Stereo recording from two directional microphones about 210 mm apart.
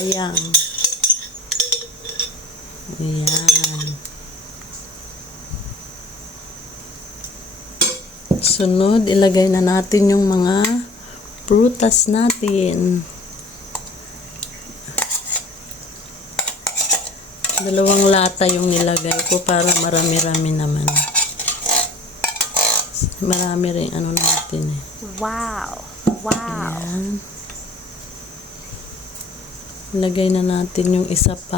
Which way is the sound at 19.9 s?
35° left (ahead or behind).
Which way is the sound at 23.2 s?
30° left (ahead or behind).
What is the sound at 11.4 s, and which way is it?
Speech, 35° left (ahead or behind).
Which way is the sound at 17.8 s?
30° left (ahead or behind).